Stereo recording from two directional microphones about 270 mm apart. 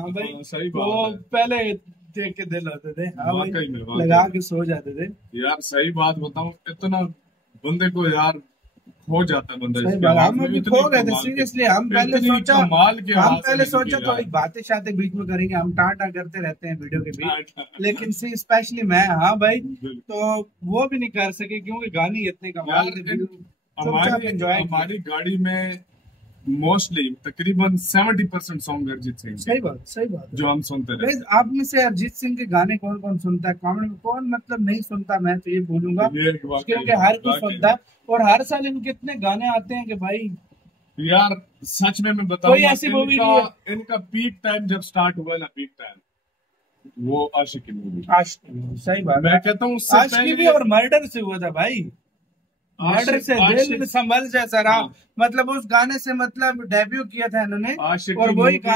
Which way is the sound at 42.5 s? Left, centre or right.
Centre.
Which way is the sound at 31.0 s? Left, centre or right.
Centre.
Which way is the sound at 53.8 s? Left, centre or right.
Centre.